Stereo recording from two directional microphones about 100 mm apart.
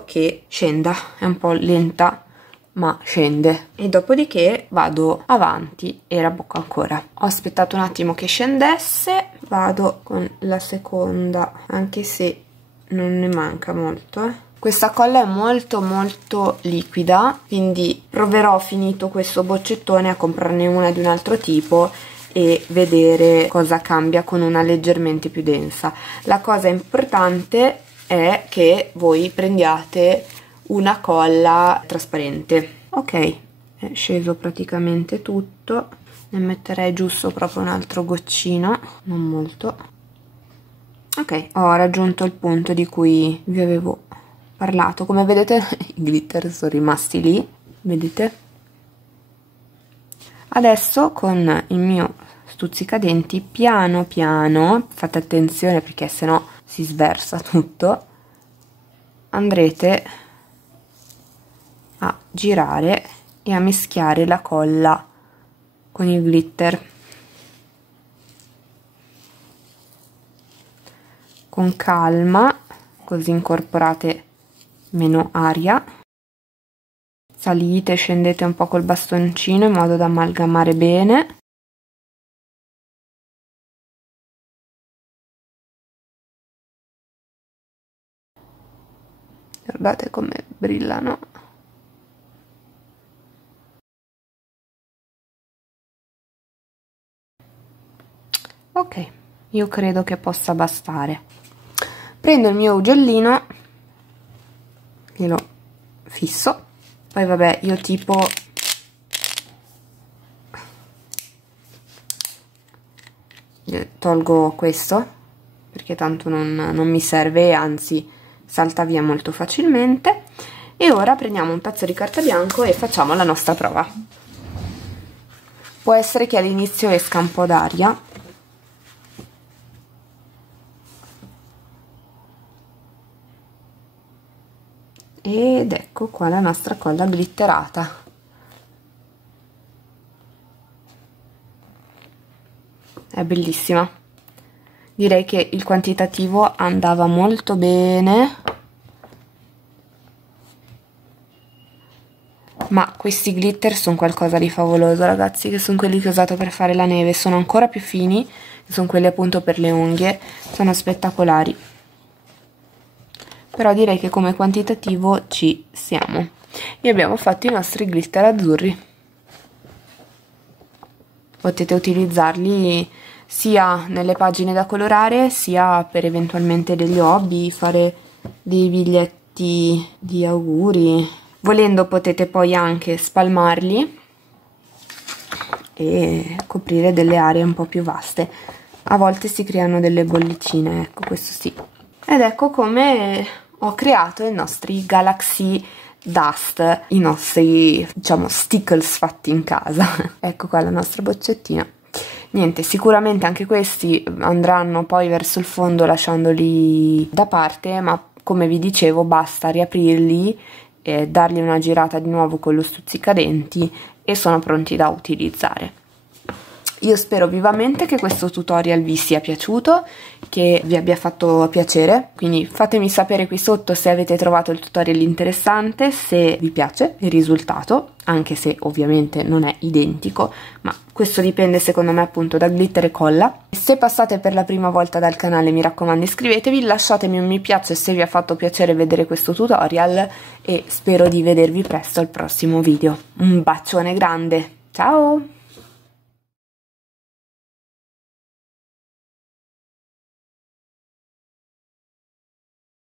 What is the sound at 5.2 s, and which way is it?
Speech, 20° left (ahead or behind).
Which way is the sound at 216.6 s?
30° left (ahead or behind).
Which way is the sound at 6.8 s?
25° left (ahead or behind).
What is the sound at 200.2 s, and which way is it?
Speech, 35° left (ahead or behind).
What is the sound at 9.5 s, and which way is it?
Speech, 30° left (ahead or behind).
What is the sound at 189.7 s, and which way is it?
Speech, 25° left (ahead or behind).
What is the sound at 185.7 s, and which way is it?
A woman's voice, 30° left (ahead or behind).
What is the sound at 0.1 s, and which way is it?
Speech, centre (ahead or behind).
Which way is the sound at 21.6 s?
Centre (ahead or behind).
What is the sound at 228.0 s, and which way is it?
Speech, 20° left (ahead or behind).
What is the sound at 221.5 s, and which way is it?
Speech, 30° left (ahead or behind).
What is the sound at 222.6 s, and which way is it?
Speech, 25° left (ahead or behind).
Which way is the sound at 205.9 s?
25° left (ahead or behind).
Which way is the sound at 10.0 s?
45° left (ahead or behind).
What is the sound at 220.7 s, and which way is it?
Speech, centre (ahead or behind).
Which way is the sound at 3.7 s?
Centre (ahead or behind).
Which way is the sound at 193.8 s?
30° left (ahead or behind).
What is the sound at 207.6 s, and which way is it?
Speech, 15° left (ahead or behind).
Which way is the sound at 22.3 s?
20° left (ahead or behind).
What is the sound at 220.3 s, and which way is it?
Speech, 20° left (ahead or behind).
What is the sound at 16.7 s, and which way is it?
Speech, 15° left (ahead or behind).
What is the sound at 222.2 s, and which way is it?
Speech, 15° left (ahead or behind).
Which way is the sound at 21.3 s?
20° left (ahead or behind).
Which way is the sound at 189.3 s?
35° left (ahead or behind).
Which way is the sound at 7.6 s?
5° left (ahead or behind).